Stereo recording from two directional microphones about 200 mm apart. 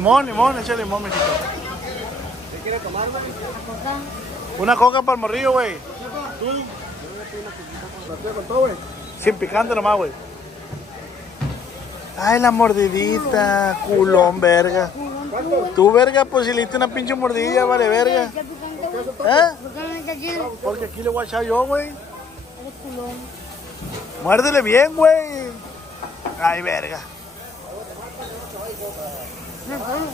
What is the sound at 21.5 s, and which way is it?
A man's voice, 10° left (ahead or behind).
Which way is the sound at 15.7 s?
20° left (ahead or behind).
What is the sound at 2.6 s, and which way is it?
Speech, 35° right (ahead or behind).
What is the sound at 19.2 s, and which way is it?
A man's voice, 20° left (ahead or behind).